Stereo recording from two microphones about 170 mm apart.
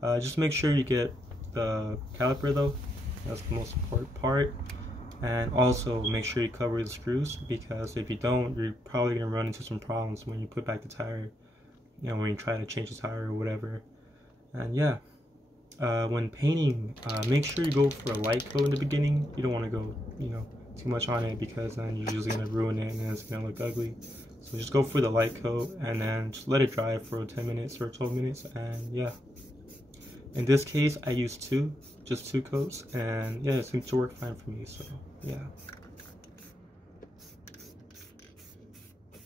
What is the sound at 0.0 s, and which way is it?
Speech, 20° right (ahead or behind).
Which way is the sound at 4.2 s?
20° right (ahead or behind).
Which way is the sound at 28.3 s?
15° right (ahead or behind).